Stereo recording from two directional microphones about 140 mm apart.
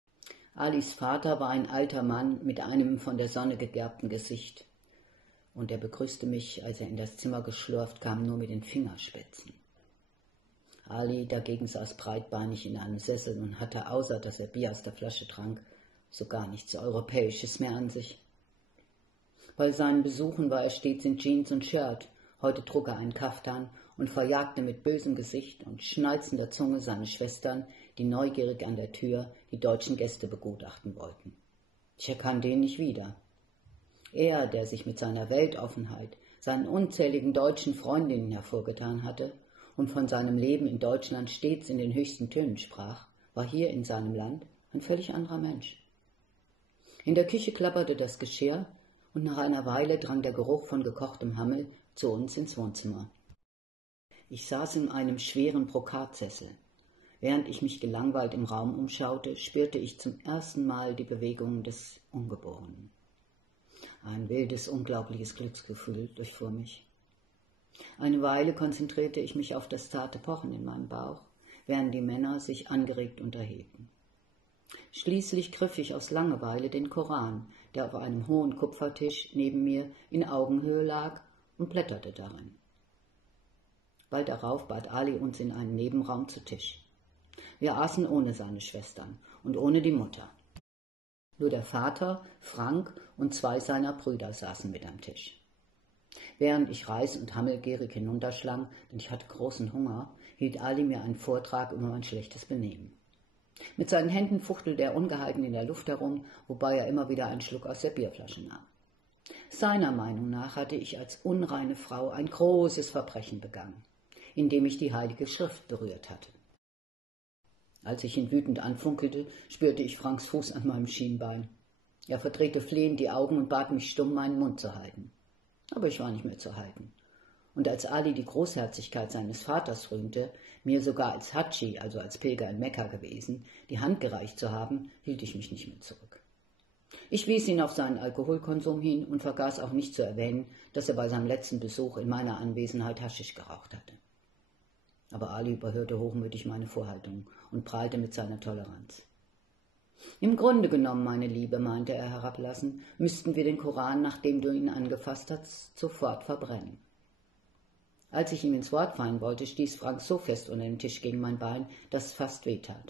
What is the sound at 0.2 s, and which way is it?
Speech, 40° right (ahead or behind).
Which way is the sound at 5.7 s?
40° right (ahead or behind).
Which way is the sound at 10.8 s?
40° right (ahead or behind).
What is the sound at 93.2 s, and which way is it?
A woman's voice, 40° right (ahead or behind).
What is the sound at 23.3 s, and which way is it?
Speech, 45° right (ahead or behind).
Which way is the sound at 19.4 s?
40° right (ahead or behind).